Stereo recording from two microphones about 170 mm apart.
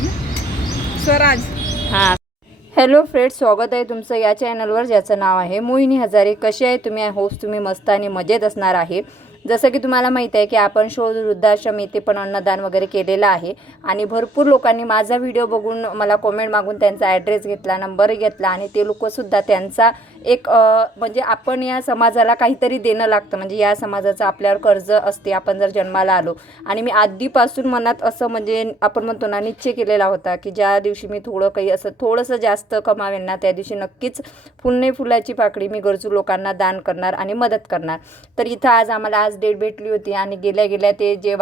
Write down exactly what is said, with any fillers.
स्वराज. हां, hello friends, स्वागत आहे तुमचं या चॅनलवर ज्याचं नाव आहे मोहिनी हजारे. कसे आहे तुम्ही? आय होप तुम्ही मस्त आणि मजेत असणार आहे. जसं की तुम्हाला माहिती आहे की आपण शोध वृद्धाश्रम येथे पण अन्नदान वगैरे केलेलं आहे आणि भरपूर लोकांनी माझा व्हिडिओ बघून मला कमेंट मागून त्यांचा ॲड्रेस घेतला, नंबर घेतला आणि ते लोकसुद्धा त्यांचा एक म्हणजे आपण या समाजाला काहीतरी देणं लागतं, म्हणजे या समाजाचं आपल्यावर कर्ज असते आपण जर जन्माला आलो. आणि मी आधीपासून मनात असं म्हणजे आपण म्हणतो ना निश्चय केलेला होता की ज्या दिवशी मी थोडं काही असं थोडंसं जास्त कमावेन ना त्या दिवशी नक्कीच फुलने फुलाची पाकळी मी गरजू लोकांना दान करणार आणि मदत करणार. तर इथं आज आम्हाला आज डेट भेटली होती आणि गेल्या गेल्या ते जेव्हा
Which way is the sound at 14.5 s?
10° left (ahead or behind).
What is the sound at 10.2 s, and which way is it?
A woman's voice, 5° left (ahead or behind).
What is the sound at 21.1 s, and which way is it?
A woman's voice, 10° left (ahead or behind).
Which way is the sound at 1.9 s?
10° left (ahead or behind).